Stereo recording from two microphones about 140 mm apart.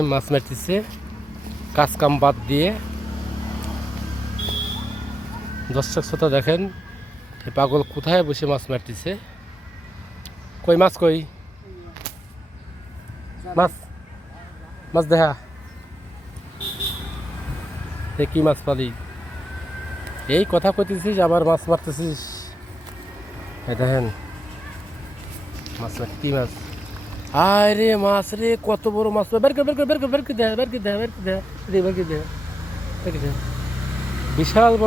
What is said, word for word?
মাছ মারতেছে কাজ কাম বাদ দিয়ে। দর্শক শ্রোতা দেখেন এই পাগল কোথায় বসে মাছ মারতেছে। কই মাছ কই মাছ মাছ দেখা কি মাছ পালি এই কথা কইতেছিস আবার মাছ মারতেছিস। এই দেখেন মাছ কি মাছ আরে মাছ রে কত বড় মাছ বের করে বের করে বের করে বের করে দে বের করে দে বের করে দে বের করে দে বিশাল।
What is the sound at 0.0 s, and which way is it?
Speech, 20° left (ahead or behind).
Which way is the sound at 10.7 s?
15° left (ahead or behind).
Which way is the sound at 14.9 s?
20° left (ahead or behind).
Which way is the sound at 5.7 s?
5° left (ahead or behind).